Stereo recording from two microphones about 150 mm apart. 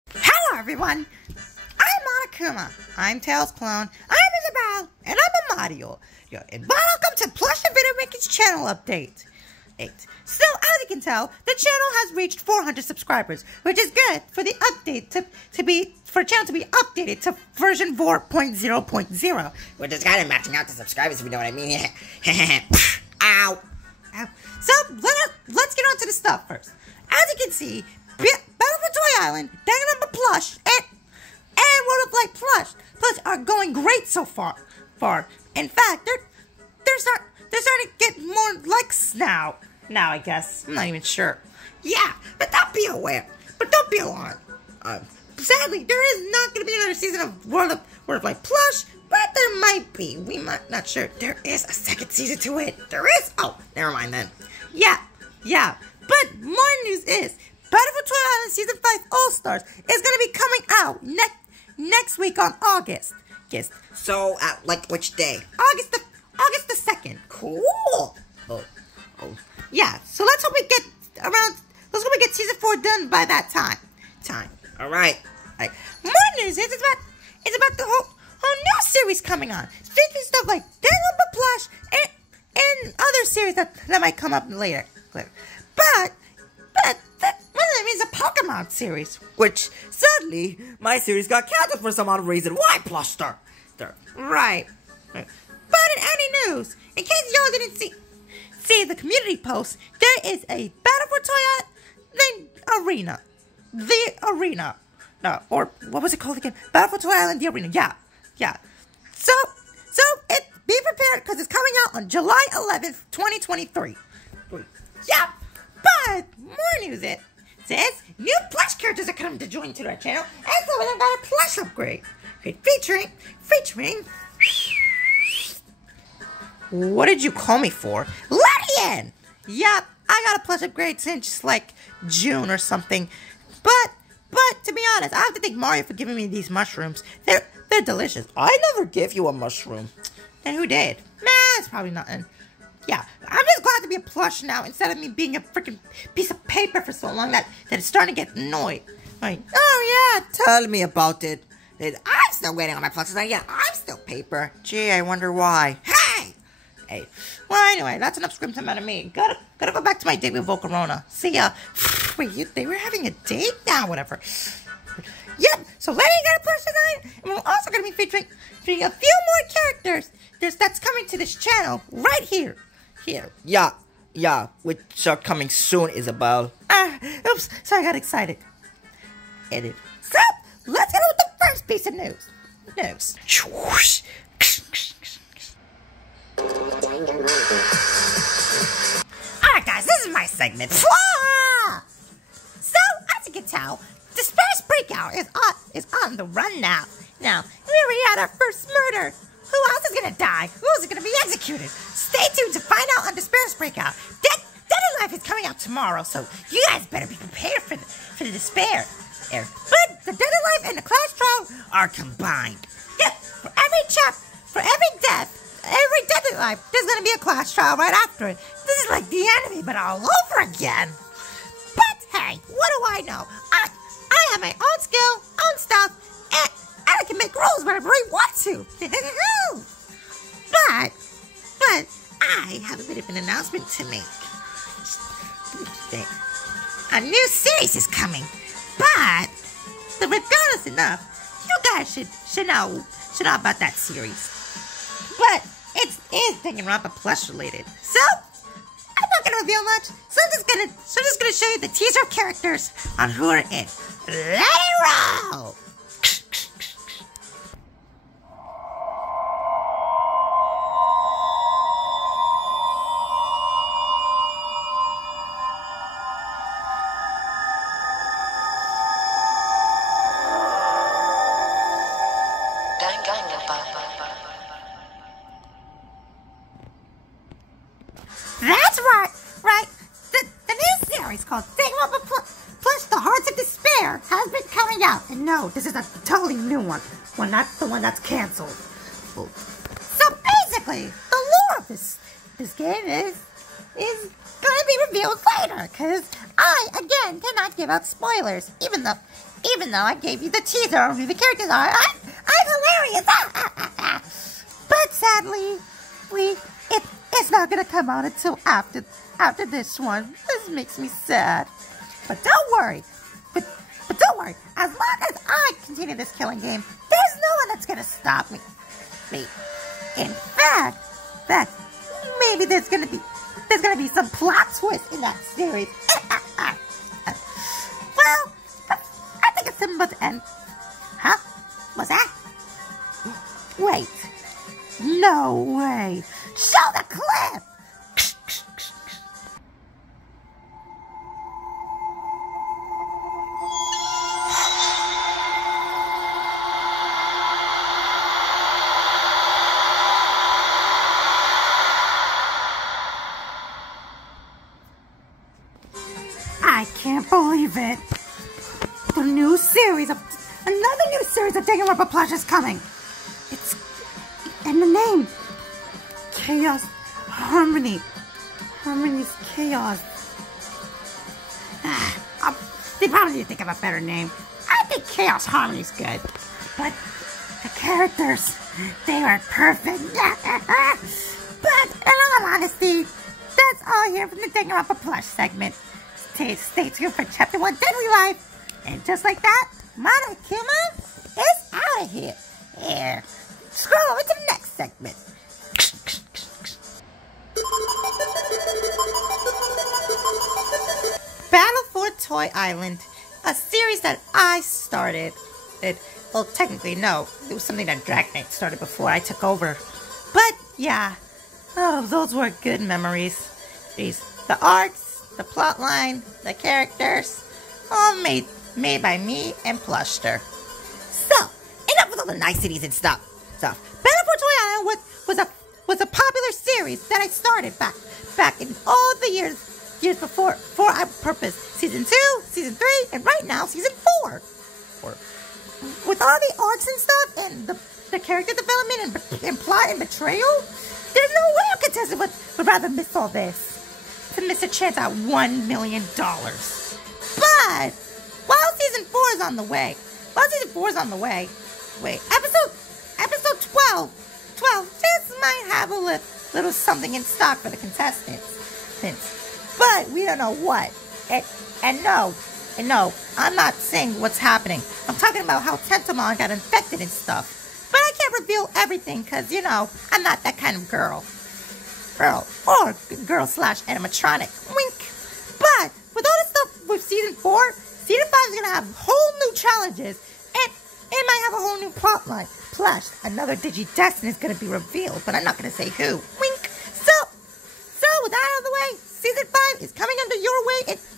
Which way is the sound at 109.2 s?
5° right (ahead or behind).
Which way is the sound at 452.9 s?
5° left (ahead or behind).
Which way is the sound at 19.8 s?
5° left (ahead or behind).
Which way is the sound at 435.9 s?
15° right (ahead or behind).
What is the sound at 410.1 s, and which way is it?
Music, 5° right (ahead or behind).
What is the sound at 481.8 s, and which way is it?
Speech, 20° right (ahead or behind).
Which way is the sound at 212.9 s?
10° left (ahead or behind).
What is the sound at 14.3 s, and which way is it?
A woman's voice, 10° left (ahead or behind).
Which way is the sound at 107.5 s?
10° right (ahead or behind).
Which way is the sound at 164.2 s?
15° right (ahead or behind).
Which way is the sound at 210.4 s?
15° right (ahead or behind).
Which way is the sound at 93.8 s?
10° right (ahead or behind).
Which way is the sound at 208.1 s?
10° left (ahead or behind).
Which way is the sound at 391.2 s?
10° right (ahead or behind).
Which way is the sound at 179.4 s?
15° right (ahead or behind).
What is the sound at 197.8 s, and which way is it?
A woman's voice, 5° right (ahead or behind).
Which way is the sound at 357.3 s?
10° right (ahead or behind).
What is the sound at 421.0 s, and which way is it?
Wail, 10° right (ahead or behind).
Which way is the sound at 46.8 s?
5° right (ahead or behind).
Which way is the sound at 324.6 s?
25° right (ahead or behind).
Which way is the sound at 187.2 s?
70° right (ahead or behind).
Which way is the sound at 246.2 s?
5° left (ahead or behind).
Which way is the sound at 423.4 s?
10° left (ahead or behind).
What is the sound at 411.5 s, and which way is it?
A woman's voice, 10° right (ahead or behind).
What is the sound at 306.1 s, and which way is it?
Speech, 10° right (ahead or behind).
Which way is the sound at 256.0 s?
Centre (ahead or behind).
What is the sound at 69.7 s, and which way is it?
Speech, 15° right (ahead or behind).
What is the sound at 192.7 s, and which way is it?
Music, 5° right (ahead or behind).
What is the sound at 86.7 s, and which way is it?
Hiccup, 10° right (ahead or behind).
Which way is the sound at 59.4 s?
20° right (ahead or behind).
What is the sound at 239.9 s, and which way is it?
Speech, centre (ahead or behind).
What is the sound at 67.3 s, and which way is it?
Speech, 10° left (ahead or behind).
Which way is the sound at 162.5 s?
5° right (ahead or behind).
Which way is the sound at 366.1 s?
15° right (ahead or behind).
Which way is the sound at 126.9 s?
5° left (ahead or behind).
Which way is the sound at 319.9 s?
10° right (ahead or behind).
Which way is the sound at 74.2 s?
Centre (ahead or behind).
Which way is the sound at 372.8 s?
Centre (ahead or behind).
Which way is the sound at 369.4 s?
10° right (ahead or behind).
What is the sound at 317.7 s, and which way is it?
Speech, 10° right (ahead or behind).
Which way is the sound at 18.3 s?
15° right (ahead or behind).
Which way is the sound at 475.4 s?
5° right (ahead or behind).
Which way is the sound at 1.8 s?
Centre (ahead or behind).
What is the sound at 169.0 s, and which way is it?
Speech, 5° right (ahead or behind).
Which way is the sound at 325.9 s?
10° right (ahead or behind).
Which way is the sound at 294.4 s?
10° right (ahead or behind).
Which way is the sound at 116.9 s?
5° right (ahead or behind).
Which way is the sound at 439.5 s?
15° left (ahead or behind).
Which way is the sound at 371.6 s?
5° right (ahead or behind).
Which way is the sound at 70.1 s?
15° right (ahead or behind).